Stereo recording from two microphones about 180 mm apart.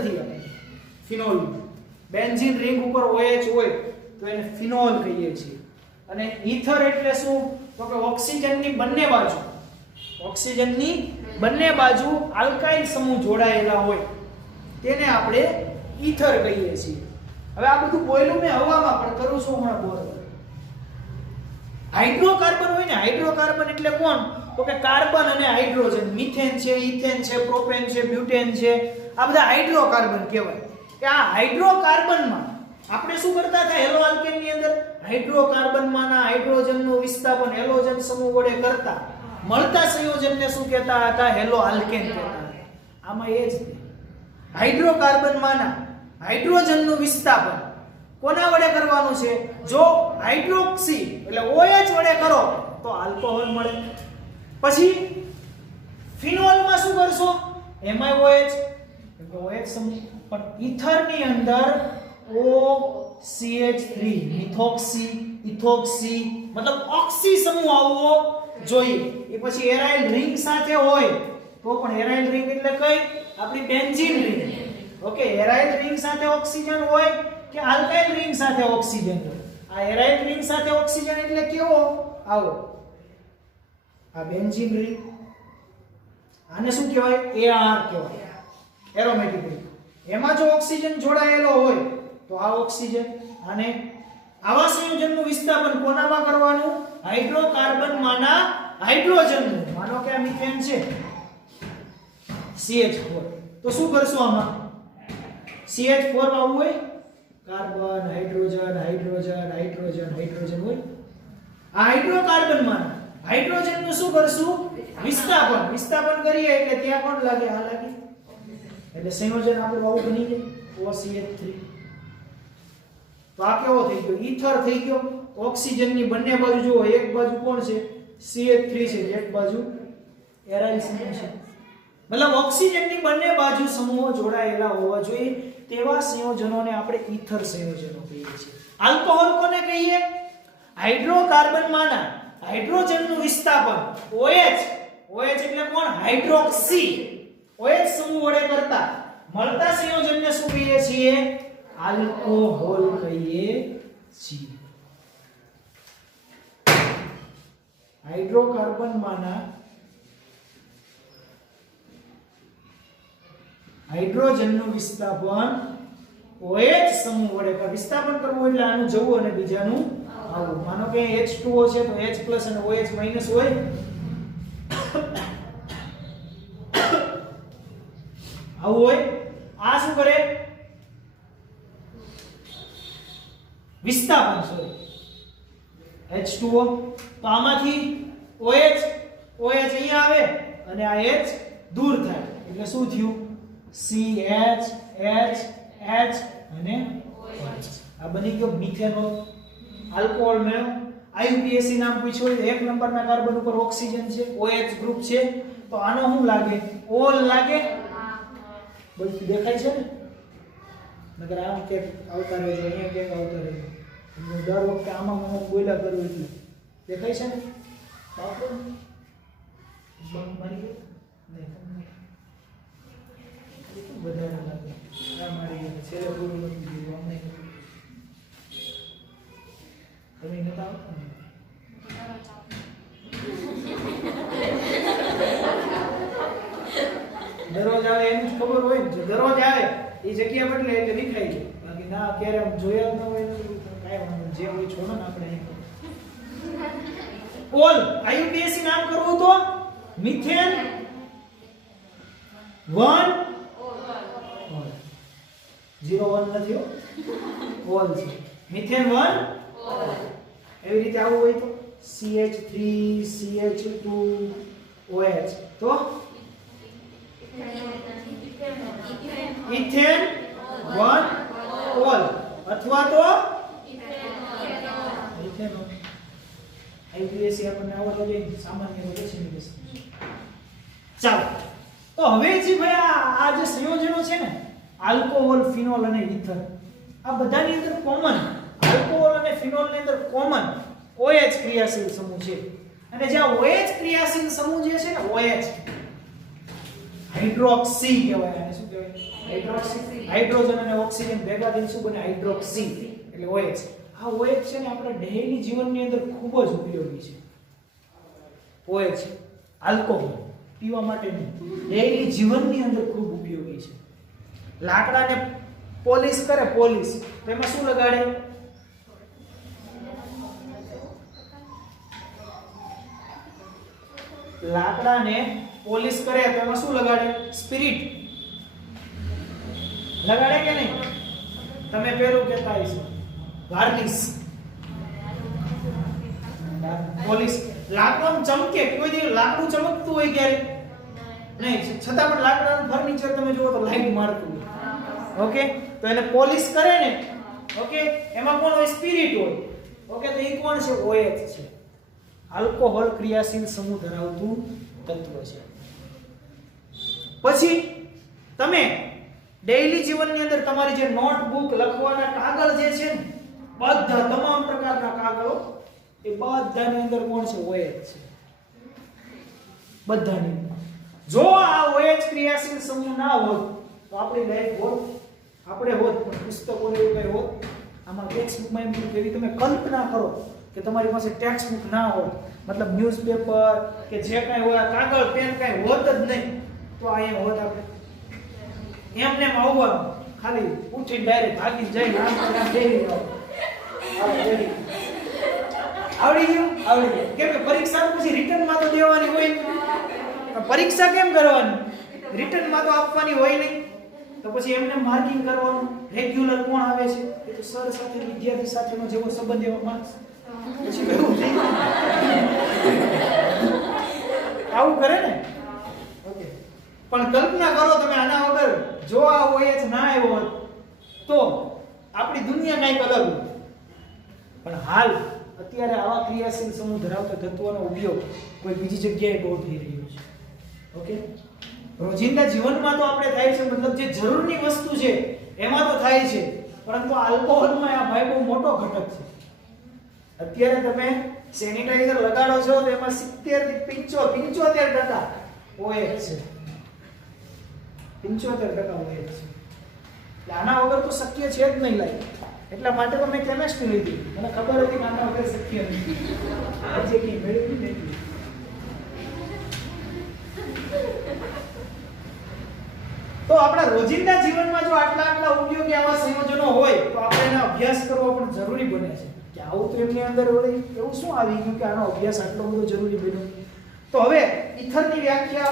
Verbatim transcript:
Phenol benzene ring ઉપર O H હોય તો એને ફિનોલ કહીએ છીએ. અને ઈથર એટલે શું? તો કે ઓક્સિજનની બંને બાજુ ઓક્સિજનની બંને બાજુ આલ્કાઇલ સમૂહ જોડાયેલા હોય તેને આપણે ઈથર કહીએ છીએ. હવે આ બધું બોયલું મેં હવામાં પણ કરું છું હમણાં બોલ. હાઇડ્રોકાર્બન હોય ને, હાઇડ્રોકાર્બન એટલે કોણ? તો કે કાર્બન અને હાઇડ્રોજન, મિથેન છે, ઇથેન છે, પ્રોપેન છે, બ્યુટેન છે, આ બધા હાઇડ્રોકાર્બન કહેવાય. કે આ હાઇડ્રોકાર્બનમાં આપણે શું કરતા હતા હેલો આલ્કેનની અંદર? હાઇડ્રોકાર્બનમાંના હાઇડ્રોજનનું વિસ્થાપન હેલોજન સમૂહ વડે કરતા મળતા સંયોજનને શું કહેતા હતા? હેલો આલ્કેન કહેતા. આમાં એ જ હાઇડ્રોકાર્બનમાંના હાઇડ્રોજનનું વિસ્થાપન કોના વડે કરવાનું છે? જો હાઇડ્રોક્સી એટલે O H વડે કરો તો આલ્કોહોલ મળે. પછી ફિનોલમાં શું કરશો? એમાં O H એટલે O H સમૂહ. પણ ઈથરની અંદર O C H three methoxy ethoxy મતલબ ઓક્સી સમૂહ આવવો જોઈએ. એ પછી એરાઇલ રિંગ સાથે હોય તો પણ એરાઇલ રિંગ એટલે કઈ? આપણી benzene ring. Okay, aryl ring સાથે ઓક્સિજન હોય કે આલ્કાઇલ રિંગ સાથે ઓક્સિજન હોય? આ એરાઇલ રિંગ સાથે ઓક્સિજન એટલે કેવો? આવો આ બેન્ઝીન રિંગ. આને શું કહેવાય? A R કહેવાય, એરોમેટિક રિંગ. એમાં જો ઓક્સિજન જોડાયેલો હોય તો આ ઓક્સિજન. અને આવા સંયોજનનું વિસ્થાપન કોનામાં કરવાનું? હાઇડ્રોકાર્બનમાંના હાઇડ્રોજનનું. માનો કે આ મિથેન છે C H four તો શું કરશું આમાં? C H four આવું હોય, carbon hydrogen hydrogen hydrogen hydrogen હોય. આ હાઇડ્રોકાર્બનમાં હાઇડ્રોજનનું શું કરશું? વિસ્થાપન. વિસ્થાપન કરીએ એટલે ત્યાં કોણ લાગે? આ લાગે. એટલે સંયોજન આપણું આવું બની જાય O C H three. તો આ કેવો થઈ ગયો? ઈથર થઈ ગયો. ઓક્સિજનની બંને બાજુ જુઓ, એક બાજુ કોણ છે? C H three છે, એક બાજુ એરાઇલ સમૂહ છે. મતલબ ઓક્સિજનની બંને બાજુ સમૂહો જોડાયેલા હોવા જોઈએ તેવા સંયોજનોને આપણે ઈથર સંયોજનો કહીએ છીએ. આલ્કોહોલ કોને કહીએ? હાઇડ્રોકાર્બનમાંના હાઇડ્રોજનનું વિસ્થાપન O H O H એટલે કોણ? હાઇડ્રોક્સી O H સમૂહ વડે કરતા મળતા સંયોજનને શું કહીએ છીએ? આલ્કોહોલ કહીએ છીએ. હાઇડ્રોકાર્બનમાંના હાઇડ્રોજનનું વિસ્થાપન O H સમૂહ વડે વિસ્થાપન કરવું એટલે આનું જવું અને બીજાનું આવું. માનો કે H two O છે તો H plus અને O H minus હોય. આવું હોય. આ શું કરે? વિસ્થાપન. Sorry H two O. તો આમાંથી O H O H અહીંયા આવે અને આ H દૂર થાય એટલે શું થયું? C H H H અને OH. આ બની ગયો મિથેનોલ. આલ્કોહોલ મેં I U P A C નામ પૂછ્યું હોય. એક નંબરના કાર્બન ઉપર ઓક્સિજન છે, OH ગ્રુપ છે, તો આનો શું લાગે? ઓલ લાગે. બધું દેખાય છે ને? નકર આમ કે આવતા રહેજો, અહીંયા કે આવતા રહેજો. હું દર વખતે આમાં હું બોલ્યા કરું એટલે દેખાય છે ને? બાપુ બંધ મારી ગયો નહીં તો વધારે લાગે. આ મારી ગયો છેલ્લે પૂરું નથી ગયું. અમને તમે નતા આવતા ને? દરરોજ આવે એમ જ ખબર હોય ને. દરરોજ આવે એ જગ્યા બદલે એટલે વિખાઈ જાય. બાકી ના ક્યારે જોયા ન હોય કાંઈ વાંધો જે હોય છોડો ને આપણે. All I U P A C નામ કરવું તો મિથેન વન ઝીરો વન નથી હો, ઓલ છે. Methane one all. એવી રીતે આવું હોય તો C H three C H two O H તો ઇથેન વન ઓલ અથવા તો ઇથેનોલ. આઈપીએસસી આપણને આવડવા જોઈએ સામાન્ય રોટેશન. ચાલો તો હવે જે ભાઈ આ જે સંયોજનો છે ને આલ્કોહોલ ફિનોલ અને ઇથર આ બધાની અંદર કોમન આલ્કોહોલ અને ફિનોલ ની અંદર કોમન OH ક્રિયાશીલ સમૂહ છે. અને જે આ OH ક્રિયાશીલ સમૂહ જે છે ને OH હાઇડ્રોક્સી કહેવાય. આને શું કહેવાય? હાઇડ્રોક્સી. હાઇડ્રોજન અને ઓક્સિજન ભેગા થઈને શું બને? હાઇડ્રોક્સી એટલે OH. આ OH છે ને આપણા ડેઈલી જીવનની અંદર ખૂબ જ ઉપયોગી છે. OH આલ્કોહોલ પીવા માટે નહીં, ડેઈલી જીવનની અંદર ખૂબ ઉપયોગી છે. લાકડાને પોલિશ કરે પોલિશ તો એમાં શું લગાડે? લાકડાને પોલિશ કરે તો એમાં શું લગાડે? સ્પિરિટ લગાડે કે નહીં? તમે પેલું કહેતા હશો વાર્નિશ. પોલિશ લાકડું ચમકે, કોઈ દિવસ લાકડું ચમકતું હોય ક્યારે નહીં, છતાં પણ લાકડાનું ફર્નિચર તમે જુઓ તો લાઈટ મારતું હોય. ઓકે, તો એને પોલિશ કરે ને, ઓકે, એમાં કોણ હોય? સ્પિરિટ હોય. ઓકે, તો એ કોણ છે? OH છે. આલ્કોહોલ ક્રિયાશીલ સમૂહ ધરાવતું તત્વ છે. પછી તમે ડેઈલી જીવનની અંદર તમારી જે નોટબુક લખવાના કાગળ જે છે ને બધા તમામ પ્રકારના કાગળો એ બધાની અંદર કોણ છે? OH છે. બધાની. જો આ OH ક્રિયાશીલ સમૂહ ના હોત તો આપણી લાઈફ હોત, આપણે હોત પણ પુસ્તકો એવું કઈ હોત. આમાં ટેક્સ્ટ બુકમાં એમ કેવી તમે કલ્પના કરો કે તમારી પાસે ટેક્સ્ટ બુક ના હોય, મતલબ ન્યૂઝપેપર કે જે કાંઈ હોય કાગળ પેન કાંઈ હોત જ નહીં તો અહીંયા હોત આપણે એમને આવવાનું ખાલી ઉઠીને ડાયરેક્ટ ભાગી જઈને આમ આમ બેહી આવો. આવડી ગયું? આવડી ગયું. કેમ કે પરીક્ષા પછી રિટર્નમાં તો દેવાની હોય. પરીક્ષા કેમ કરવાની? રિટર્નમાં તો આપવાની હોય નહીં. તો પછી એમને માર્કિંગ કરવાનું. રેગ્યુલર કોણ આવે છે? એ તો સર સાથે વિદ્યાર્થી સાથેનો જેવો સંબંધ એવો માર્ક્સ. પછી કેવું થઈ આવું કરે ને. ઓકે, પણ કલ્પના કરો તમે આના વગર જો આ OH ના આવ્યો હોત તો આપણી દુનિયા કંઈક અલગ હોત. પણ હાલ અત્યારે આવા ક્રિયાશીલ સમૂહ ધરાવતા તત્વોનો ઉપયોગ કોઈ બીજી જગ્યાએ બહુ થઈ રહ્યો છે. ઓકે, રોજિંદા જીવનમાં તો આપણે થાય છે, મતલબ જે જરૂરની વસ્તુ છે એમાં તો થાય છે, પરંતુ આલ્કોહોલમાં આ ભાઈ બહુ મોટો ઘટક છે. અત્યારે તમે સેનિટાઈઝર લગાડો છો તો એમાં સિત્તેર થી પંચોતેર ટકા OH છે. પંચોતેર ટકા OH છે. એટલે આના વગર તો શક્ય છે જ નહીં લાઈફ. એટલા માટે તો મેં કેમેસ્ટ્રી લીધી. મને ખબર હતી કે આના વગર શક્ય નથી. આજે કે મેળવી નથી. તો આપણા રોજિંદા જીવનમાં જો આટલા આટલા ઉપયોગી આવા સંયોજનો હોય તો આપણે એનો અભ્યાસ કરવો પણ જરૂરી બને છે. કે આવું તો એમની અંદર એવું શું આવી ગયું કે આનો અભ્યાસ આટલો બધો જરૂરી બન્યો. તો હવે ઇથરની વ્યાખ્યા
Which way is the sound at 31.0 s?
10° left (ahead or behind).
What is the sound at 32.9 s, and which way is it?
A woman's voice, 40° left (ahead or behind).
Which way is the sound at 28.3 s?
5° right (ahead or behind).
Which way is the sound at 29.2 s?
15° right (ahead or behind).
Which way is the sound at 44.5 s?
15° left (ahead or behind).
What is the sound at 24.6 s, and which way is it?
Speech, 10° left (ahead or behind).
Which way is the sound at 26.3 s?
30° left (ahead or behind).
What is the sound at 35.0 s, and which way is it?
A man's voice, 50° left (ahead or behind).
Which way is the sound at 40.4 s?
10° left (ahead or behind).